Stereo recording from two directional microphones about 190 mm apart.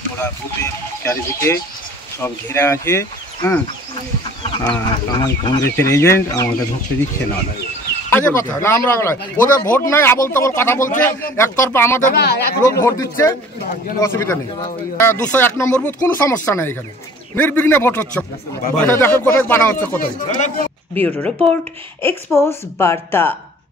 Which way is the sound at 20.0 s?
40° left (ahead or behind).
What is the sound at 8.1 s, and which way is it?
Speech, 15° left (ahead or behind).